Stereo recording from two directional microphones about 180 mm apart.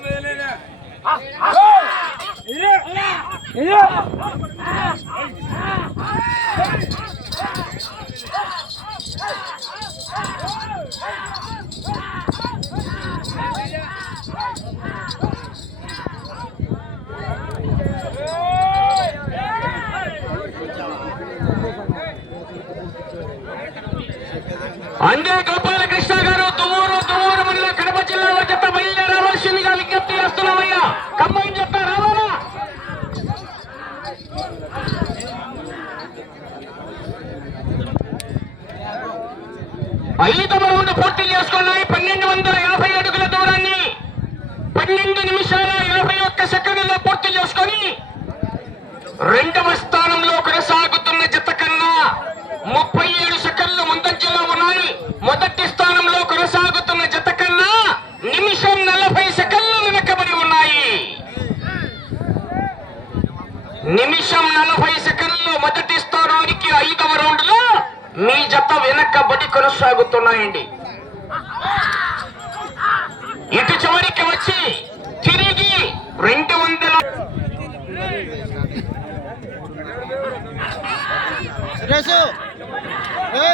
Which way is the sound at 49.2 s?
Centre (ahead or behind).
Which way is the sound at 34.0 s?
Centre (ahead or behind).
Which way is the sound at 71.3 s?
Centre (ahead or behind).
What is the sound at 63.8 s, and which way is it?
A man's voice, centre (ahead or behind).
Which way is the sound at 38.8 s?
15° left (ahead or behind).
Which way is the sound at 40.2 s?
Centre (ahead or behind).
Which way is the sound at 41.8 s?
5° right (ahead or behind).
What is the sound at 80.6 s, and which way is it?
Crowd, 30° left (ahead or behind).